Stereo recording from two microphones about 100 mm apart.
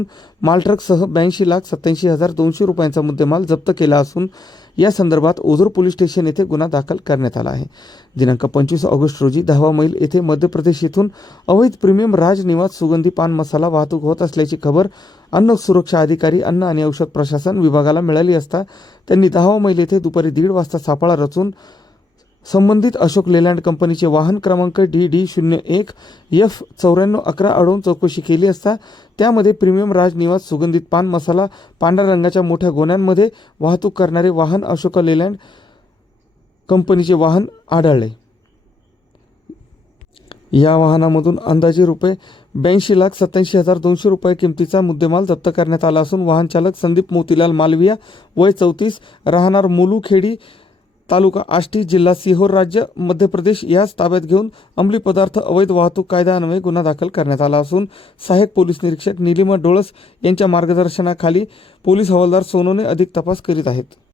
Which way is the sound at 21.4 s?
40° left (ahead or behind).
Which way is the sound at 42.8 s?
60° left (ahead or behind).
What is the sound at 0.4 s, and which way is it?
A man's voice, 45° left (ahead or behind).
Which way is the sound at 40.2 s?
60° left (ahead or behind).